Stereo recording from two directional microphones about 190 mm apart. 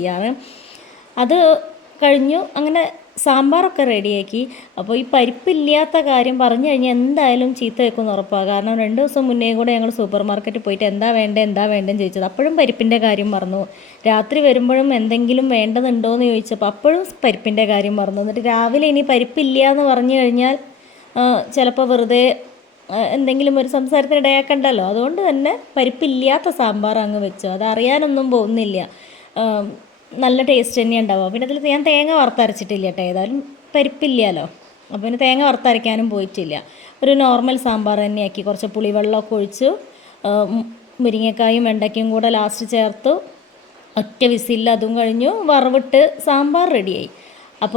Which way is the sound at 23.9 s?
35° left (ahead or behind).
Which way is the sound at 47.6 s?
35° left (ahead or behind).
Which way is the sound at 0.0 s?
40° left (ahead or behind).